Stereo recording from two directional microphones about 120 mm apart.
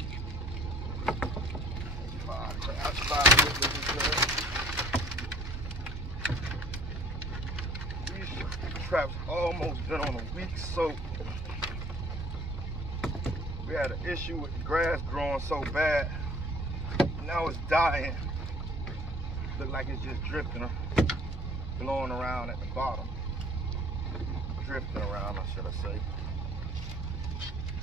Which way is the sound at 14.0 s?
5° right (ahead or behind).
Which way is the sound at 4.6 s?
10° right (ahead or behind).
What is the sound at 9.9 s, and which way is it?
Speech, 5° right (ahead or behind).